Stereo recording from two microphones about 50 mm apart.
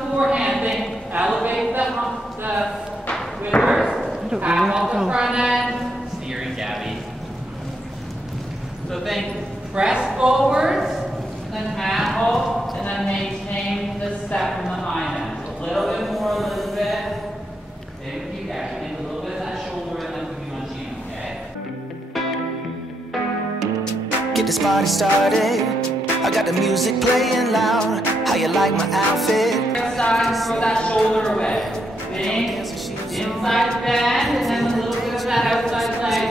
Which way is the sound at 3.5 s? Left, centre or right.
Left.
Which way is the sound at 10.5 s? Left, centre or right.
Centre.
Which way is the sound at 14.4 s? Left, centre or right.
Centre.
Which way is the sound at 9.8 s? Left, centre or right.
Centre.